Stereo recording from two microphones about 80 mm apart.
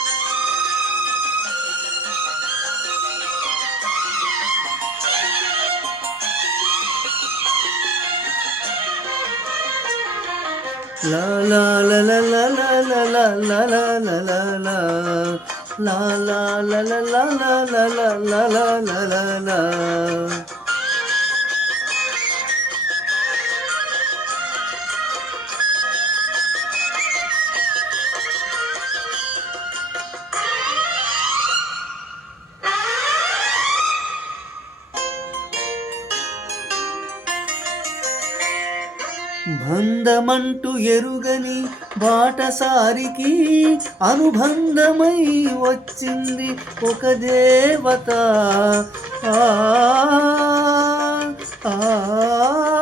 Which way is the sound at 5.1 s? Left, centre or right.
Right.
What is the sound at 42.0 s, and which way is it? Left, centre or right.
Music, centre.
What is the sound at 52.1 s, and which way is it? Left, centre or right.
Music, right.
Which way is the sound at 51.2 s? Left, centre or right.
Centre.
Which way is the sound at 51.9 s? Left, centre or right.
Right.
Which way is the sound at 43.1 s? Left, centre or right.
Right.